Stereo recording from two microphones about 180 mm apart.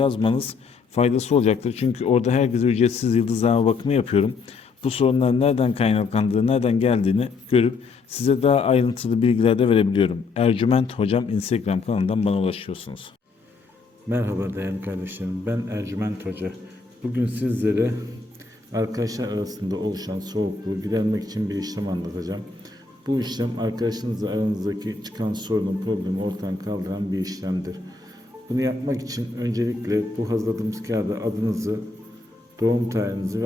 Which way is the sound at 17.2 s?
10° right (ahead or behind).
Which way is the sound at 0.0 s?
30° left (ahead or behind).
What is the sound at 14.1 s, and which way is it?
A man's voice, 15° right (ahead or behind).